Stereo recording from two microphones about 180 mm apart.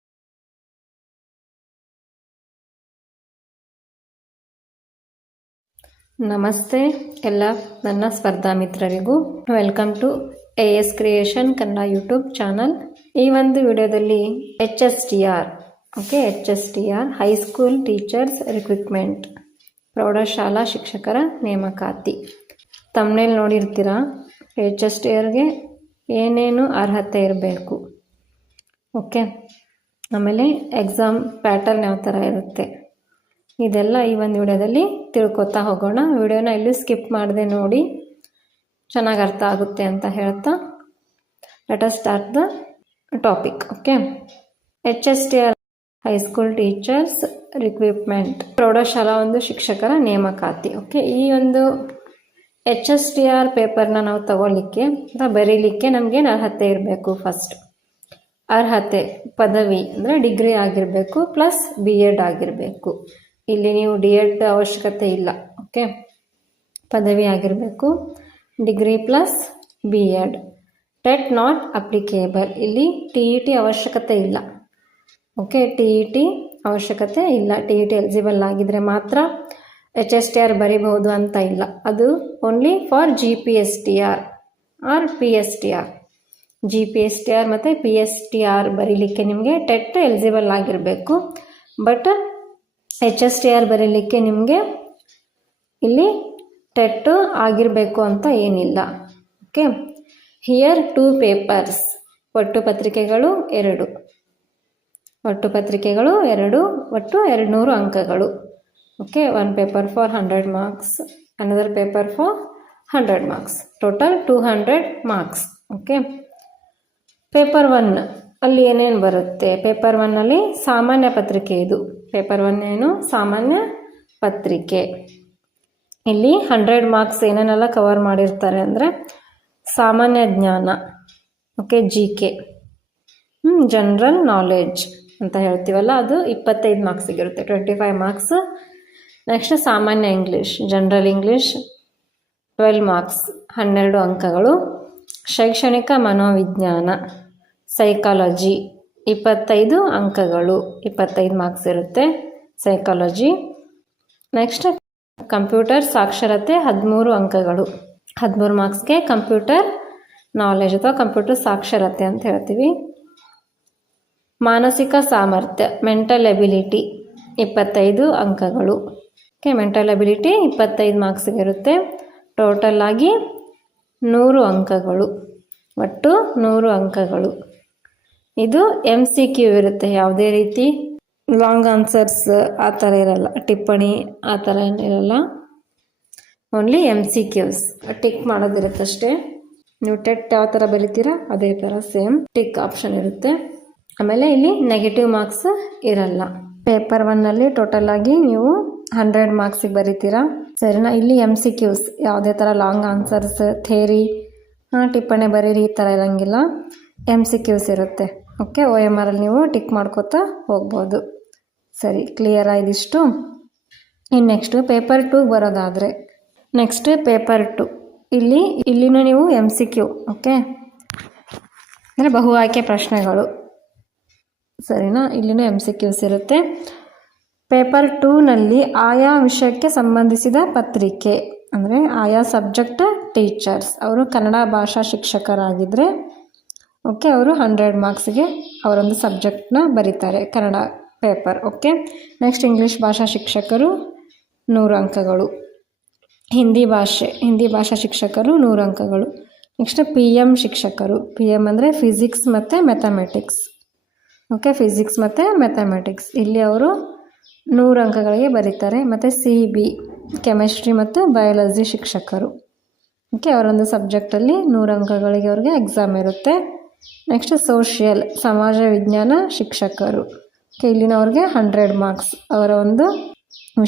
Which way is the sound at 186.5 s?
5° right (ahead or behind).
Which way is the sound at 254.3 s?
25° right (ahead or behind).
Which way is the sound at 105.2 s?
15° right (ahead or behind).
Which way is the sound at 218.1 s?
25° right (ahead or behind).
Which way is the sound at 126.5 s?
5° right (ahead or behind).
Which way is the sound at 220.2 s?
25° right (ahead or behind).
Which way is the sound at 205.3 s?
25° right (ahead or behind).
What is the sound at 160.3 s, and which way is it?
A woman's voice, centre (ahead or behind).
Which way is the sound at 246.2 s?
30° right (ahead or behind).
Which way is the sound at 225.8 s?
30° right (ahead or behind).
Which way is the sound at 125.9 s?
5° right (ahead or behind).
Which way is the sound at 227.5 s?
20° right (ahead or behind).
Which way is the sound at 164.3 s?
5° right (ahead or behind).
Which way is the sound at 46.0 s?
10° right (ahead or behind).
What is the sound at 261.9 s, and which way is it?
Speech, 15° right (ahead or behind).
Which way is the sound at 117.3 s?
15° right (ahead or behind).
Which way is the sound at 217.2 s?
5° right (ahead or behind).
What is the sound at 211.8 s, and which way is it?
A woman's voice, 25° right (ahead or behind).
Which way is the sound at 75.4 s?
15° right (ahead or behind).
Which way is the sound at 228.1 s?
25° right (ahead or behind).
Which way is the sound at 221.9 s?
Centre (ahead or behind).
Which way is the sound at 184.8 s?
35° right (ahead or behind).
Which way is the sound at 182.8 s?
25° right (ahead or behind).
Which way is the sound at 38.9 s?
5° right (ahead or behind).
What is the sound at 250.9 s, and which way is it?
A woman's voice, 30° right (ahead or behind).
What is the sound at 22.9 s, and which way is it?
A woman's voice, 5° right (ahead or behind).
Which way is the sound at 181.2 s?
35° right (ahead or behind).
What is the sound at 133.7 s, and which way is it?
A woman's voice, 20° right (ahead or behind).